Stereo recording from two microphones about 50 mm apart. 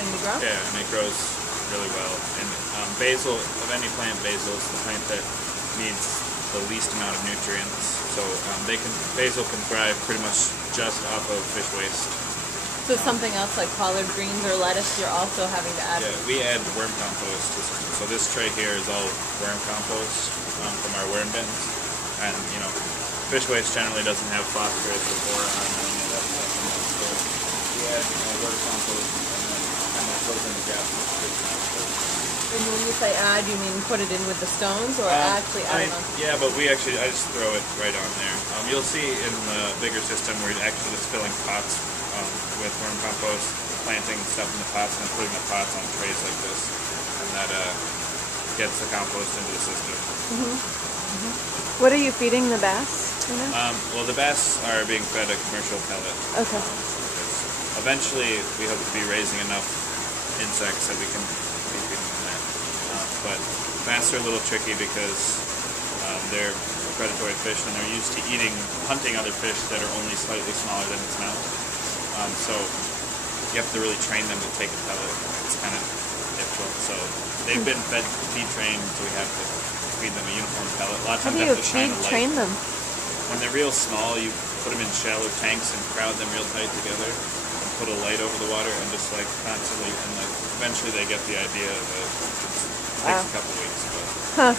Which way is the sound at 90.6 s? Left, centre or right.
Centre.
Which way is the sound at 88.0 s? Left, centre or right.
Centre.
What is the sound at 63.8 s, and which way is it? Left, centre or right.
Speech, centre.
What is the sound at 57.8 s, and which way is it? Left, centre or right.
Speech, centre.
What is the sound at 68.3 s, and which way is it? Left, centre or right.
Speech, centre.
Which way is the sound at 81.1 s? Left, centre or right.
Centre.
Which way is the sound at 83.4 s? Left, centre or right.
Centre.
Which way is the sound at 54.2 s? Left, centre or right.
Centre.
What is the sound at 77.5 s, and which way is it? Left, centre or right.
Speech, centre.